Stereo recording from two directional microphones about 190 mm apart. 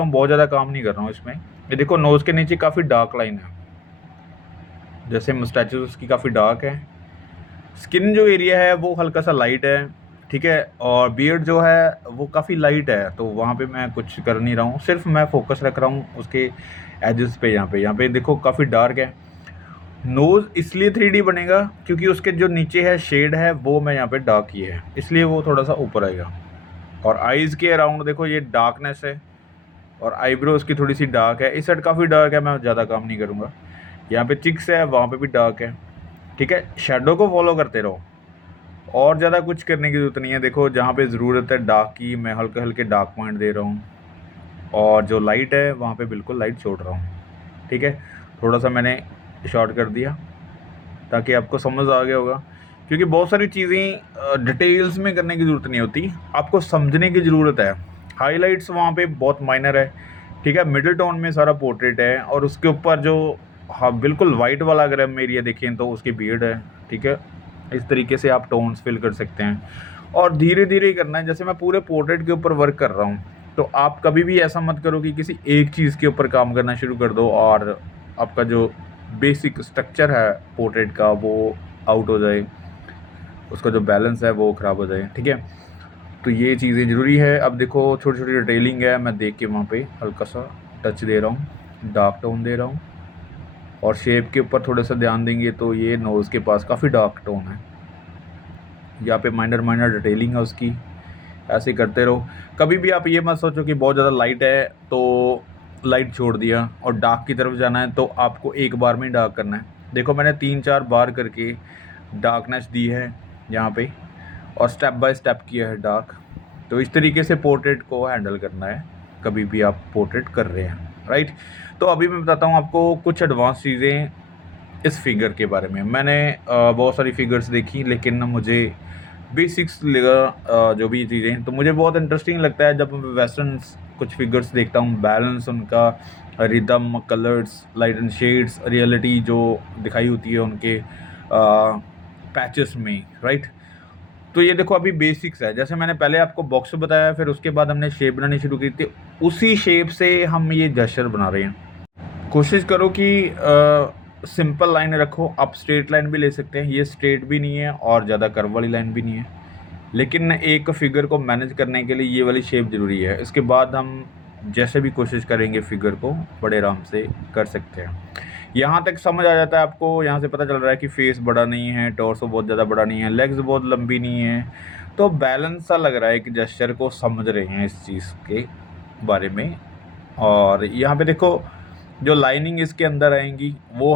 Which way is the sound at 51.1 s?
20° left (ahead or behind).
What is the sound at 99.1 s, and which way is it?
Speech, 15° left (ahead or behind).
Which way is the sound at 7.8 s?
15° left (ahead or behind).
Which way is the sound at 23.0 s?
20° left (ahead or behind).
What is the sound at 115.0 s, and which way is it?
Speech, 20° left (ahead or behind).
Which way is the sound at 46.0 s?
15° left (ahead or behind).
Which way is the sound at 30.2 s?
15° left (ahead or behind).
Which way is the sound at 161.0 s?
20° left (ahead or behind).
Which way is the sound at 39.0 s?
15° left (ahead or behind).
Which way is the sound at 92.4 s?
15° left (ahead or behind).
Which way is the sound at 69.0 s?
15° left (ahead or behind).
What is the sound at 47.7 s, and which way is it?
Speech, 15° left (ahead or behind).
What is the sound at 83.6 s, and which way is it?
Speech, 20° left (ahead or behind).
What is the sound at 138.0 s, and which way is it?
Speech, 20° left (ahead or behind).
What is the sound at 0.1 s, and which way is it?
Speech, 10° left (ahead or behind).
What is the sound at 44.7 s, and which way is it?
Speech, 15° left (ahead or behind).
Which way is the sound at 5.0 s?
15° left (ahead or behind).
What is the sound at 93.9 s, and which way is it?
Speech, 20° left (ahead or behind).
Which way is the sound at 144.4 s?
20° left (ahead or behind).